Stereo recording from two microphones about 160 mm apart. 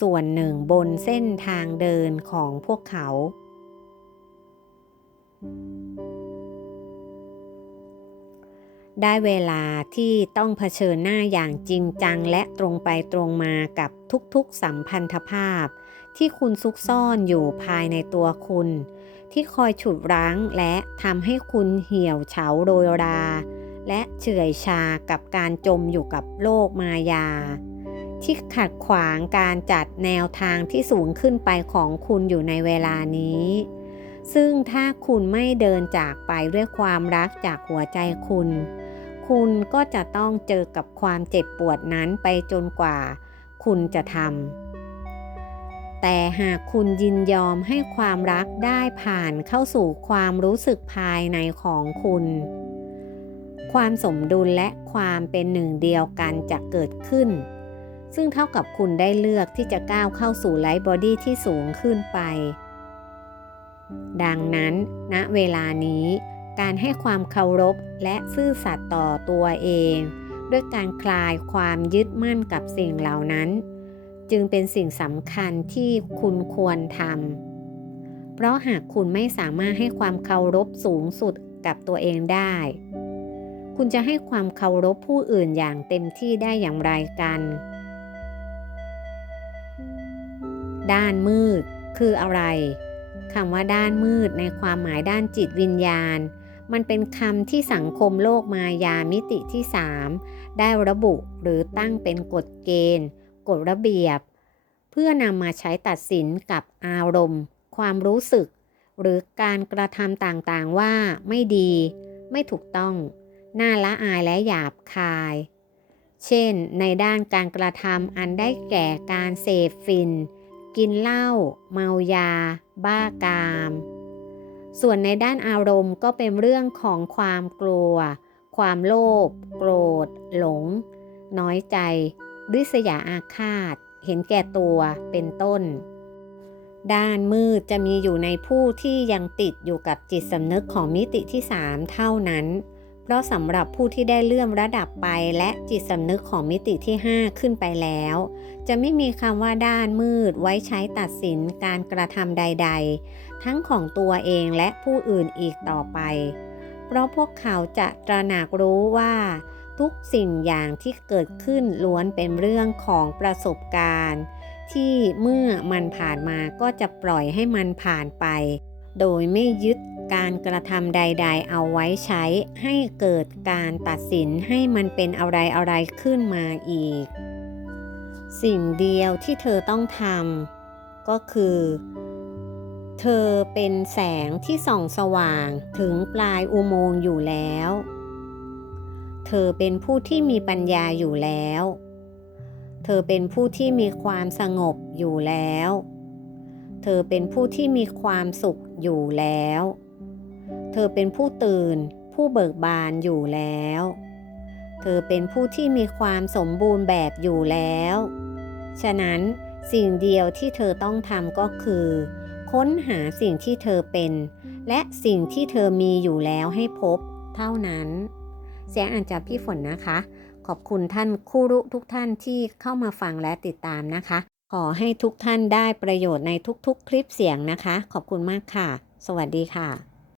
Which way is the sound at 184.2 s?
40° left (ahead or behind).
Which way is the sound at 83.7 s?
60° left (ahead or behind).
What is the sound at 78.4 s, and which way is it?
A woman's voice, 60° left (ahead or behind).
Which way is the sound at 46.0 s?
55° left (ahead or behind).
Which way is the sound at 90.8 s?
60° left (ahead or behind).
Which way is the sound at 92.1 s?
60° left (ahead or behind).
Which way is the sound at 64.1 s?
60° left (ahead or behind).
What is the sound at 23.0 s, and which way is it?
Music, 55° left (ahead or behind).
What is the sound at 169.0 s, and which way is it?
A woman's voice, 40° left (ahead or behind).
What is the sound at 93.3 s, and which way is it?
A woman's voice, 60° left (ahead or behind).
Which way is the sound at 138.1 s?
45° left (ahead or behind).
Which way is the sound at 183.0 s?
40° left (ahead or behind).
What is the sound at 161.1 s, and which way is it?
A woman's voice, 50° left (ahead or behind).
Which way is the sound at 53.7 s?
55° left (ahead or behind).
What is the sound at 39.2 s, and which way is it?
A woman's voice, 50° left (ahead or behind).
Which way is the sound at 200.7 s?
45° left (ahead or behind).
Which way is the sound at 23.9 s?
55° left (ahead or behind).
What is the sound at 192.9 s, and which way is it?
Speech, 45° left (ahead or behind).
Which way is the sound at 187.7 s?
Centre (ahead or behind).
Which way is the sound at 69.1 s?
60° left (ahead or behind).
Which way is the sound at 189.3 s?
45° left (ahead or behind).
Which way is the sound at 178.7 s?
45° left (ahead or behind).